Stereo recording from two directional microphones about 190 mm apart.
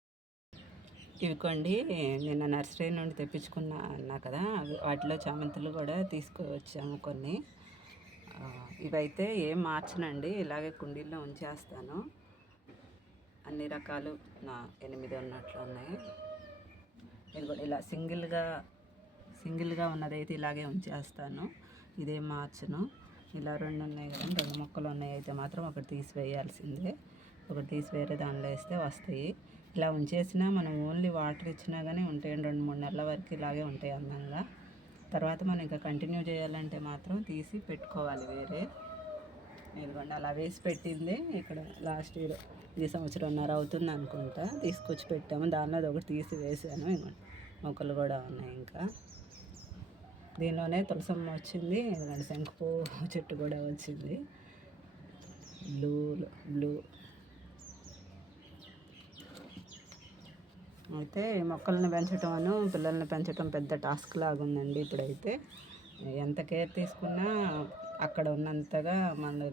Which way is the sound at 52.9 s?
40° right (ahead or behind).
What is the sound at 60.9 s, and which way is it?
Speech, 20° right (ahead or behind).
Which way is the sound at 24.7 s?
30° right (ahead or behind).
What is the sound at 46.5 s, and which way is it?
Speech, 30° right (ahead or behind).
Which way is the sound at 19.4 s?
5° right (ahead or behind).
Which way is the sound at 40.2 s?
25° right (ahead or behind).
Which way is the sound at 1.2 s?
35° right (ahead or behind).